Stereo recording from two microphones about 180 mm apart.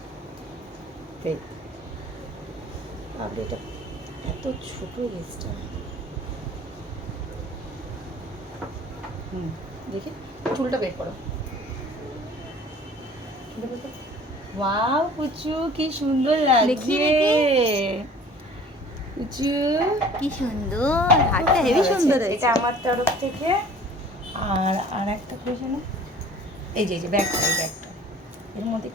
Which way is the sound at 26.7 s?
50° right (ahead or behind).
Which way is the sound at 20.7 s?
5° left (ahead or behind).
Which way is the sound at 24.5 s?
35° right (ahead or behind).